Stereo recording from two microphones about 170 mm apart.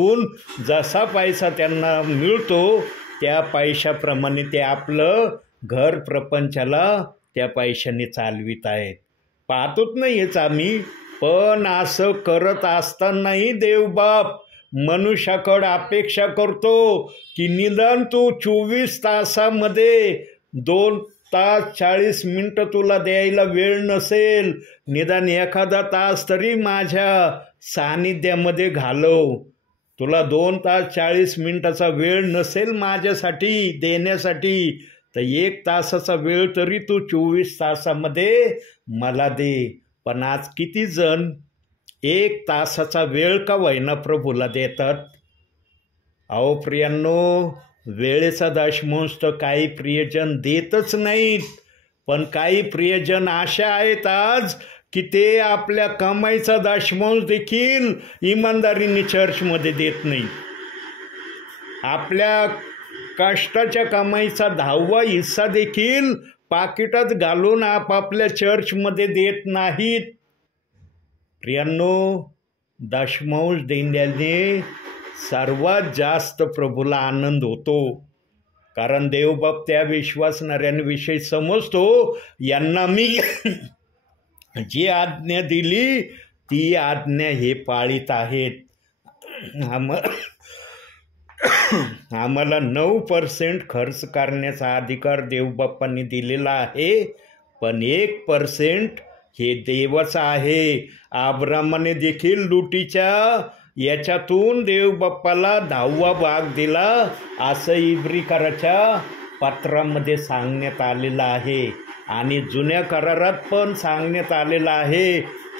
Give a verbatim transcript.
जसा पैसा त्यांना मिळतो त्या पैशाप्रमाणे ते आपलं घर प्रपंचाला त्या पैशाने चालवित आहेत. पाहतोच नाहीच आम्ही, पण असं करत असतानाही देवबाप मनुष्याकडे अपेक्षा करतो की निदान तू चोवीस तासामध्ये दोन तास चाळीस मिनटं तुला द्यायला वेळ नसेल, निदान एखादा तास तरी माझ्या सानिध्यामध्ये घालव. तुला दोन तास चाळीस मिनटाचा वेळ नसेल माझ्यासाठी देण्यासाठी, तर एक तासाचा वेळ तरी तू चोवीस तासामध्ये मला दे. पण आज किती जण एक तासाचा वेळ का होईना प्रभूला देतात? अहो प्रियांनो, वेळेचा दशमांश तर काही प्रियजन देतच नाहीत, पण काही प्रियजन अशा आहेत आज की ते आपल्या कमाईचा दशमांश देखील इमानदारीने चर्चमध्ये देत नाही. आपल्या कष्टाच्या कमाईचा दहावा हिस्सा देखील पाकिटात घालून आपापल्या चर्चमध्ये देत नाहीत. प्रियांनो, दशमांश देण्याने सर्वात जास्त प्रभूला आनंद होतो, कारण देवबाप त्या विश्वासणाऱ्यांविषयी समजतो यांना मी जी आज्ञा दिली ती आज्ञा हे पाळीत आहेत. आम आम्हाला नऊ पर्सेंट खर्च करण्याचा अधिकार देवबापांनी दिलेला आहे, पण एक पर्सेंट हे देवाचा आहे. अब्रामाने देखील लुटीच्या याच्यातून देवबाप्पाला दहावा भाग दिला असं इब्रिकराच्या पत्रामध्ये सांगण्यात आलेलं आहे, आणि जुन्या करारात पण सांगण्यात आलेलं आहे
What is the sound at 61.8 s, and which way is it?
Speech, 40° left (ahead or behind).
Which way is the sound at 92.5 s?
45° left (ahead or behind).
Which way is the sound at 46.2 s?
45° left (ahead or behind).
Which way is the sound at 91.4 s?
20° left (ahead or behind).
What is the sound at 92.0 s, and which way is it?
Speech, 40° left (ahead or behind).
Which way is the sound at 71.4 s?
45° left (ahead or behind).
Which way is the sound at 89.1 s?
35° left (ahead or behind).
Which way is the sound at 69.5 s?
45° left (ahead or behind).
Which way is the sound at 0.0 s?
40° left (ahead or behind).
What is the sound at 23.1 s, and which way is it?
A man's voice, 50° left (ahead or behind).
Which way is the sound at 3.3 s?
35° left (ahead or behind).